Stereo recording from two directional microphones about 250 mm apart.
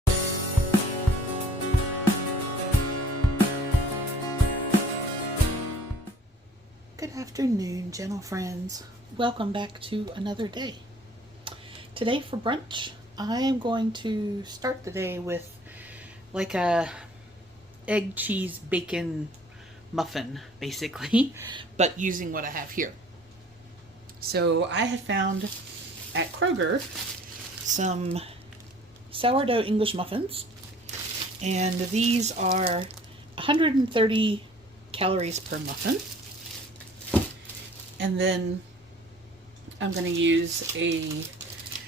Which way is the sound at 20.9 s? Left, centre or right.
Centre.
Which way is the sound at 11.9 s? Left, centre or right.
Centre.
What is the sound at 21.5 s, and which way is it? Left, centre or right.
Speech, right.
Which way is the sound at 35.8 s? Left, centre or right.
Right.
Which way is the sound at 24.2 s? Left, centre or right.
Right.